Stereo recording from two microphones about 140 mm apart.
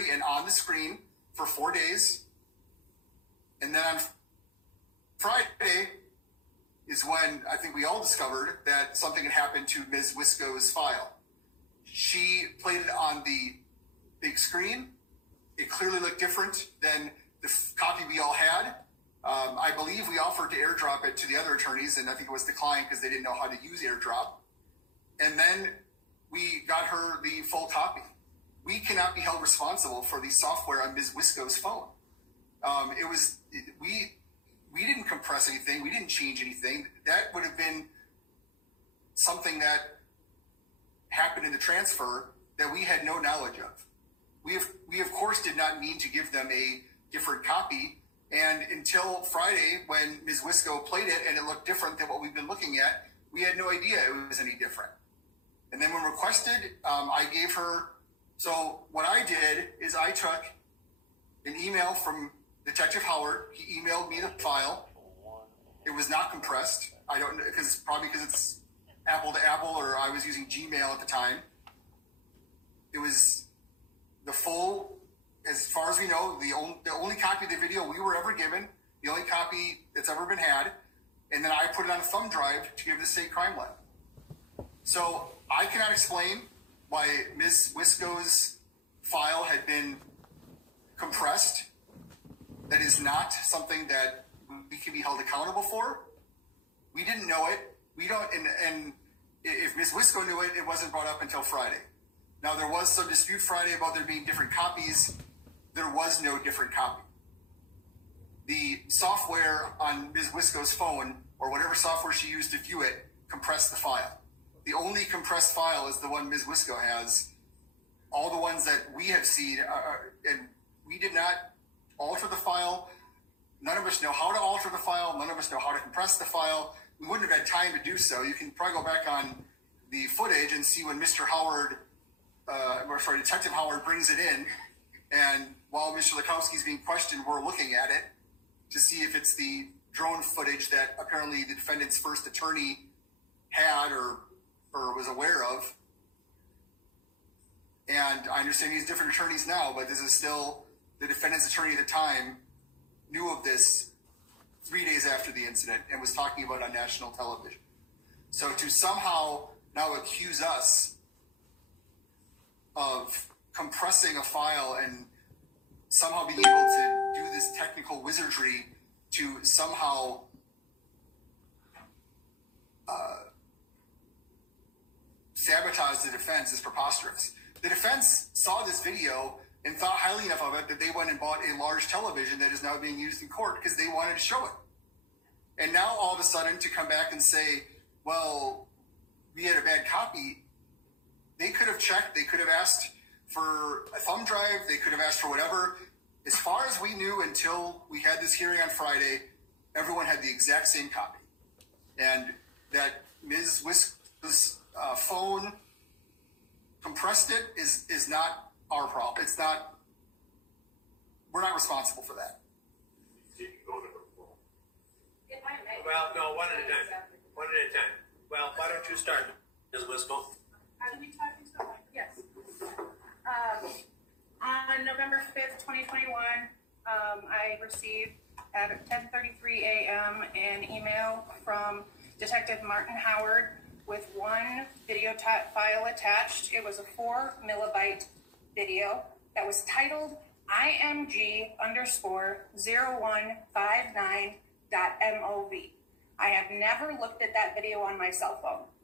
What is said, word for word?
and on the screen for four days. And then on Friday is when I think we all discovered that something had happened to Miz Wisco's file. She played it on the big screen. It clearly looked different than the f- copy we all had. Um, I believe we offered to airdrop it to the other attorneys, and I think it was declined because they didn't know how to use airdrop. And then we got her the full copy. We cannot be held responsible for the software on Miz Wisco's phone. Um, it was, it, we we didn't compress anything. We didn't change anything. That would have been something that happened in the transfer that we had no knowledge of. We have, we of course did not mean to give them a different copy. And until Friday, when Miz Wisco played it and it looked different than what we've been looking at, we had no idea it was any different. And then when requested, um, I gave her, so what I did is I took an email from Detective Howard. He emailed me the file. It was not compressed. I don't know, because probably because it's Apple to Apple, or I was using Gmail at the time. It was the full, as far as we know, the only, the only copy of the video we were ever given, the only copy that's ever been had, and then I put it on a thumb drive to give the state crime lab. So I cannot explain why Miz Wisco's file had been compressed. That is not something that we can be held accountable for. We didn't know it. We don't, and, and if Miz Wisco knew it, it wasn't brought up until Friday. Now, there was some dispute Friday about there being different copies. There was no different copy. The software on Miz Wisco's phone, or whatever software she used to view it, compressed the file. The only compressed file is the one Miz Wisco has. All the ones that we have seen, are, and we did not alter the file. None of us know how to alter the file. None of us know how to compress the file. We wouldn't have had time to do so. You can probably go back on the footage and see when Mister Howard, uh, or sorry, Detective Howard brings it in, and while Mister Lukowski is being questioned, we're looking at it to see if it's the drone footage that apparently the defendant's first attorney had or or was aware of. And I understand he's different attorneys now, but this is still the defendant's attorney at the time knew of this three days after the incident and was talking about it on national television. So to somehow now accuse us of compressing a file and somehow being able to do this technical wizardry to somehow uh, sabotage the defense is preposterous. The defense saw this video and thought highly enough of it that they went and bought a large television that is now being used in court because they wanted to show it. And now all of a sudden to come back and say, well, we had a bad copy, they could have checked, they could have asked for a thumb drive, they could have asked for whatever. As far as we knew until we had this hearing on Friday, everyone had the exact same copy. And that Miz Wisco's uh, phone compressed it is, is not our problem. It's not, we're not responsible for that. Did you go to her phone? Well, no, one at a time. One at a time. Well, why don't you start, Miz Wisco? How do we talk into it? Yes. Um, on November fifth, twenty twenty-one, um, I received at ten thirty-three a.m. an email from Detective Martin Howard with one video ta- file attached. It was a four millibyte video that was titled I M G underscore zero one five nine dot M O V. I have never looked at that video on my cell phone.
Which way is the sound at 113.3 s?
15° left (ahead or behind).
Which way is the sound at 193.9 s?
15° left (ahead or behind).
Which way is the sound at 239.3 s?
15° left (ahead or behind).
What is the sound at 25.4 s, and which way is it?
Speech, 15° left (ahead or behind).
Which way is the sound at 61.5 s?
15° left (ahead or behind).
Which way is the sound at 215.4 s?
20° left (ahead or behind).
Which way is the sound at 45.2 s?
15° left (ahead or behind).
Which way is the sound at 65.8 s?
15° left (ahead or behind).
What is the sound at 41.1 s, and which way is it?
Speech, 15° left (ahead or behind).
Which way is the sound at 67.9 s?
15° left (ahead or behind).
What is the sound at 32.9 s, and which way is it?
A man's voice, 15° left (ahead or behind).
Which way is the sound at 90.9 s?
15° left (ahead or behind).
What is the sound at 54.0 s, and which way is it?
Speech, 35° left (ahead or behind).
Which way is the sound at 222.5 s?
20° left (ahead or behind).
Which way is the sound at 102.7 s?
15° left (ahead or behind).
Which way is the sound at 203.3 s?
15° left (ahead or behind).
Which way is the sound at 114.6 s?
15° left (ahead or behind).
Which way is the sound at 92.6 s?
15° left (ahead or behind).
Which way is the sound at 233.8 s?
25° left (ahead or behind).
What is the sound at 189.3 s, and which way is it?
Speech, 15° left (ahead or behind).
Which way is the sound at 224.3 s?
20° left (ahead or behind).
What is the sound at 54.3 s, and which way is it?
Speech, 15° left (ahead or behind).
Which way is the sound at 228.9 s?
30° left (ahead or behind).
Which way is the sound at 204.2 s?
15° left (ahead or behind).